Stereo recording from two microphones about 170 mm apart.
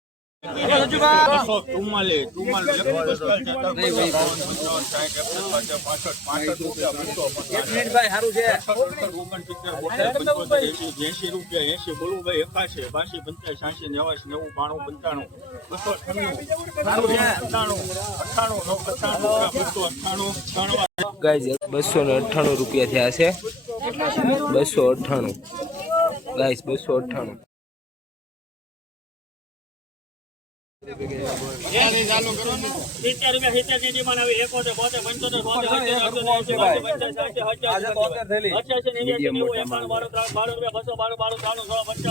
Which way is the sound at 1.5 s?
30° right (ahead or behind).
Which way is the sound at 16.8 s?
20° right (ahead or behind).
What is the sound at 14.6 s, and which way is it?
Speech, 25° right (ahead or behind).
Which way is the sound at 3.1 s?
35° right (ahead or behind).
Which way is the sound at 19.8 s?
30° right (ahead or behind).